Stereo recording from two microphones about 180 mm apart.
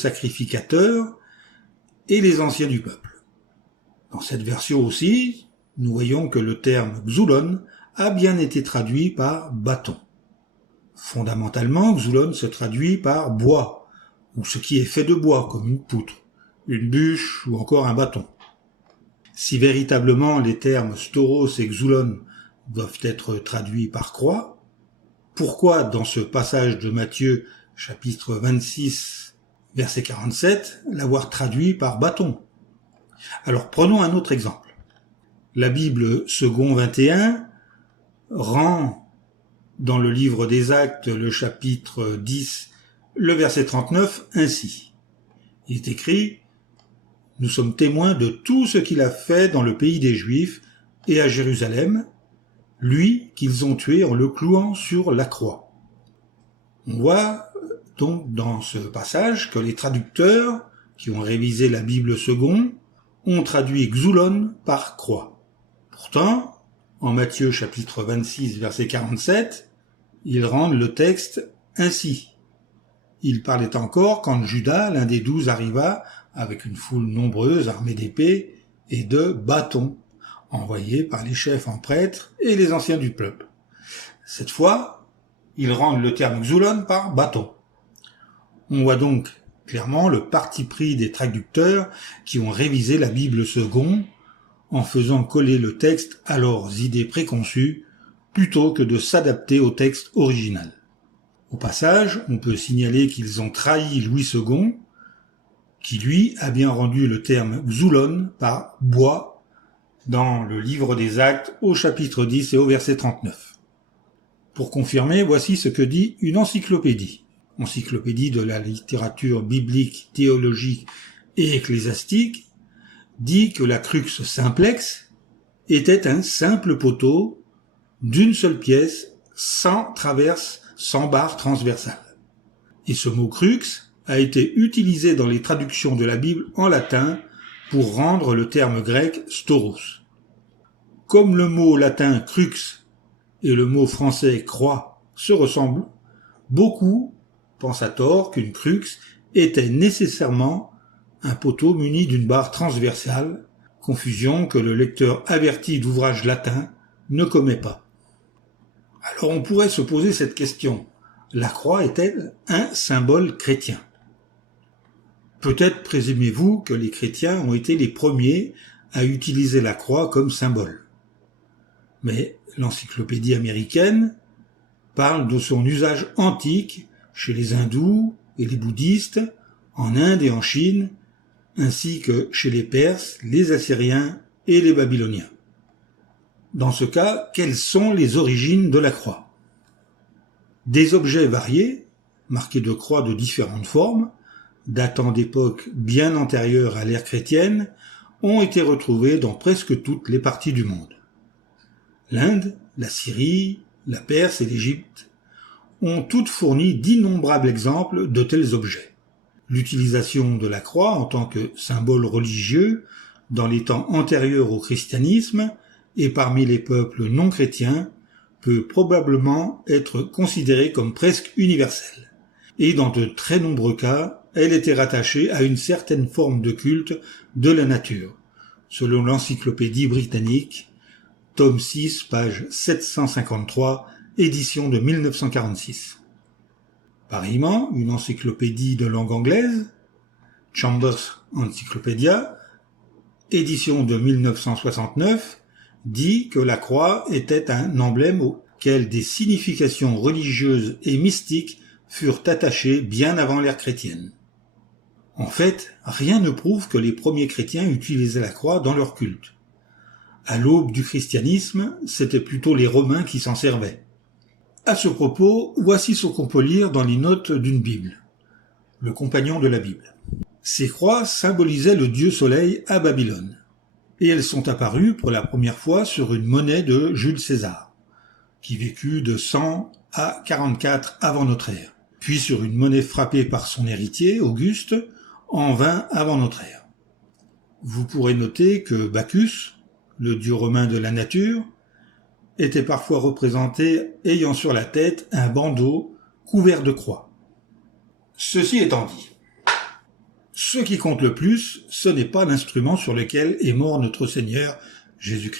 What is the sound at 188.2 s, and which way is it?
Speech, 45° left (ahead or behind).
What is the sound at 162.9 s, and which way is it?
Speech, 50° left (ahead or behind).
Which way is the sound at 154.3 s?
45° left (ahead or behind).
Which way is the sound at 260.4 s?
50° left (ahead or behind).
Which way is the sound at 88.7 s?
40° left (ahead or behind).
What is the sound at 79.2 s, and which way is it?
Speech, 45° left (ahead or behind).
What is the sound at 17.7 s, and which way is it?
Speech, 45° left (ahead or behind).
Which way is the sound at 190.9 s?
55° left (ahead or behind).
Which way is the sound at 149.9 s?
55° left (ahead or behind).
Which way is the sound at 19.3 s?
50° left (ahead or behind).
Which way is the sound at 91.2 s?
60° left (ahead or behind).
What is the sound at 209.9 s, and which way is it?
Speech, 55° left (ahead or behind).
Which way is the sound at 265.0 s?
40° left (ahead or behind).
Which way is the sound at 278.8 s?
40° left (ahead or behind).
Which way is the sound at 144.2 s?
55° left (ahead or behind).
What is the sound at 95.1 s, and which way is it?
Speech, 45° left (ahead or behind).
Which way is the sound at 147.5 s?
55° left (ahead or behind).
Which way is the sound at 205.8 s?
45° left (ahead or behind).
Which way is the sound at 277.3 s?
55° left (ahead or behind).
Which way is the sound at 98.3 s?
40° left (ahead or behind).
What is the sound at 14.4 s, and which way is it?
Speech, 55° left (ahead or behind).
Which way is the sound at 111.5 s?
50° left (ahead or behind).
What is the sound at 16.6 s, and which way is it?
Speech, 50° left (ahead or behind).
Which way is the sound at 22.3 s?
50° left (ahead or behind).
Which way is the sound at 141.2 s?
40° left (ahead or behind).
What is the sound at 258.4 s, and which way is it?
Speech, 45° left (ahead or behind).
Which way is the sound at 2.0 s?
55° left (ahead or behind).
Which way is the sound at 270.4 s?
50° left (ahead or behind).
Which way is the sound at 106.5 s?
45° left (ahead or behind).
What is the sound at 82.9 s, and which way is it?
Speech, 45° left (ahead or behind).